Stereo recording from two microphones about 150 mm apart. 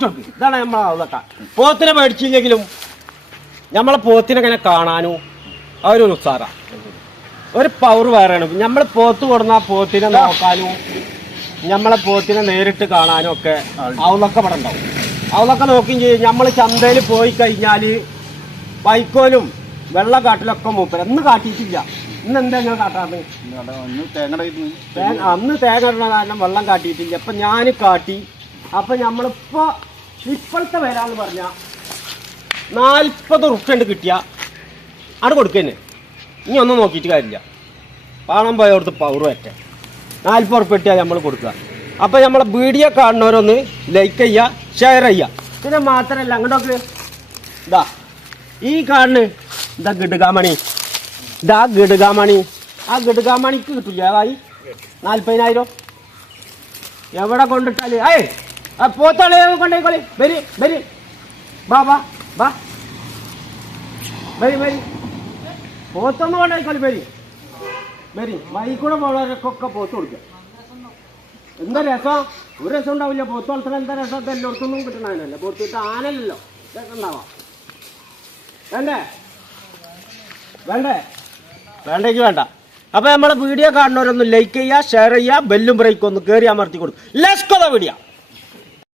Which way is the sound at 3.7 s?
10° right (ahead or behind).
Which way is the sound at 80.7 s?
20° left (ahead or behind).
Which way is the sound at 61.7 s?
10° left (ahead or behind).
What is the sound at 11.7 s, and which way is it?
Speech, 10° left (ahead or behind).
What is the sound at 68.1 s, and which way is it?
A man's voice, centre (ahead or behind).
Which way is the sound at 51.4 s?
15° left (ahead or behind).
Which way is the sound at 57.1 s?
5° left (ahead or behind).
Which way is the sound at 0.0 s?
5° left (ahead or behind).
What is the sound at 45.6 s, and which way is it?
Speech, 15° left (ahead or behind).